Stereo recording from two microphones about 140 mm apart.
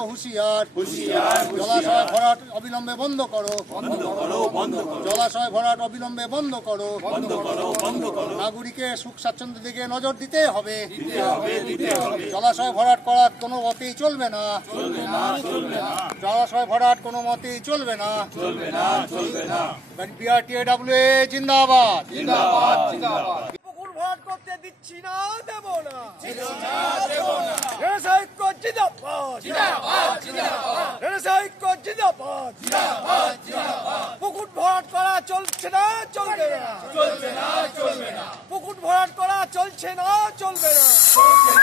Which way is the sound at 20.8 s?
10° right (ahead or behind).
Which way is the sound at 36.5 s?
25° right (ahead or behind).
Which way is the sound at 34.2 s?
5° right (ahead or behind).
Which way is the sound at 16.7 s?
15° right (ahead or behind).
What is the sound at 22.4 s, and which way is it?
Speech, 20° right (ahead or behind).